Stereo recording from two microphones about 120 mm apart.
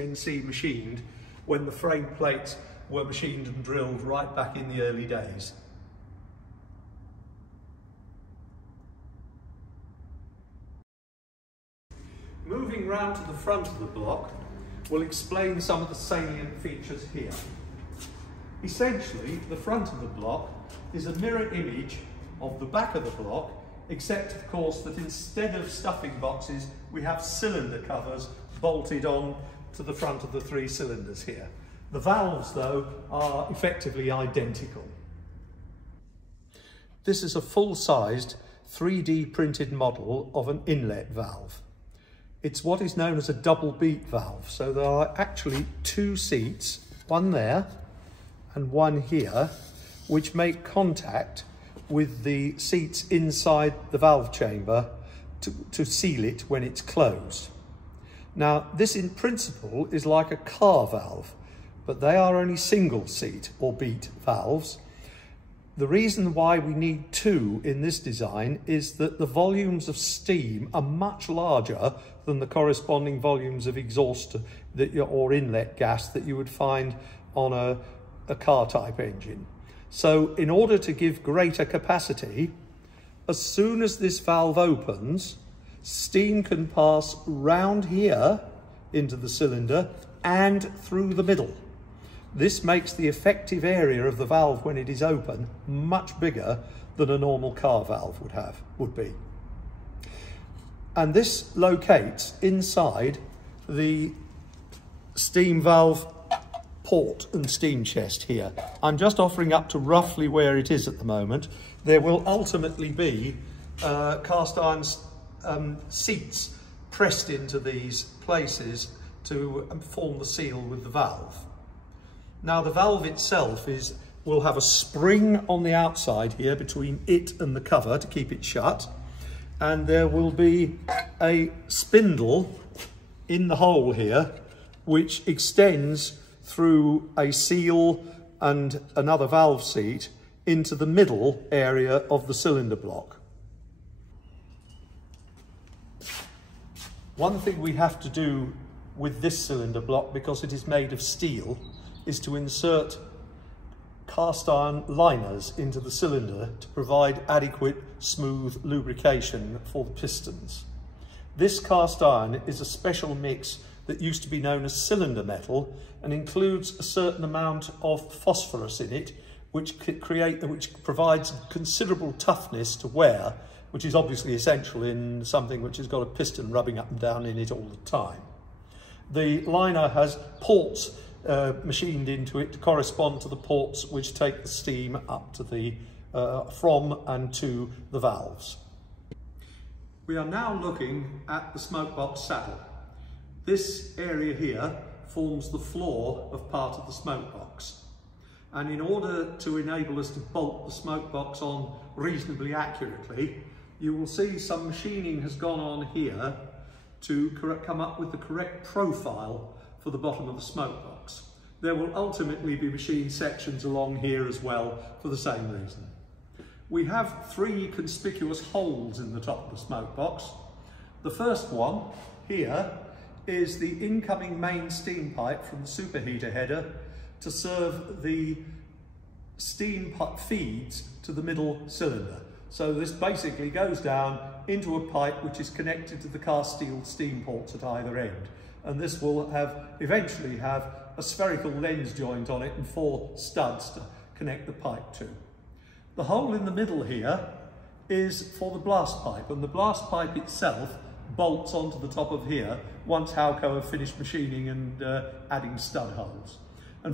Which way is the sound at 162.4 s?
65° left (ahead or behind).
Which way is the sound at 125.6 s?
50° left (ahead or behind).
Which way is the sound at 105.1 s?
40° left (ahead or behind).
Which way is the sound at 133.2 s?
90° left.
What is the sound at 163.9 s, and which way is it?
A man's voice, 65° left (ahead or behind).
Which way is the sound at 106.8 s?
45° left (ahead or behind).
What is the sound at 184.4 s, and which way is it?
A man's voice, 65° left (ahead or behind).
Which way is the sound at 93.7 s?
20° left (ahead or behind).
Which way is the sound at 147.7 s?
Centre (ahead or behind).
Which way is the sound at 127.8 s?
55° left (ahead or behind).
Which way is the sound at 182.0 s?
65° left (ahead or behind).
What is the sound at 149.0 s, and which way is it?
Speech, 65° left (ahead or behind).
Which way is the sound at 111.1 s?
45° left (ahead or behind).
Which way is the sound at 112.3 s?
55° left (ahead or behind).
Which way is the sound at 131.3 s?
45° left (ahead or behind).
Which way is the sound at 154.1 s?
5° left (ahead or behind).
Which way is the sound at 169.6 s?
60° left (ahead or behind).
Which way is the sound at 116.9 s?
45° left (ahead or behind).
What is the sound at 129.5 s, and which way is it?
A man's voice, 5° left (ahead or behind).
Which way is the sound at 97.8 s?
Centre (ahead or behind).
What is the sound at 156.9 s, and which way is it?
A man's voice, 65° left (ahead or behind).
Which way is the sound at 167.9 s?
65° left (ahead or behind).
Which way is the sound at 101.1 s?
25° left (ahead or behind).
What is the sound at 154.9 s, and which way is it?
Speech, 70° left (ahead or behind).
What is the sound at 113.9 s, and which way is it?
A man's voice, 50° left (ahead or behind).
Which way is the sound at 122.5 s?
45° left (ahead or behind).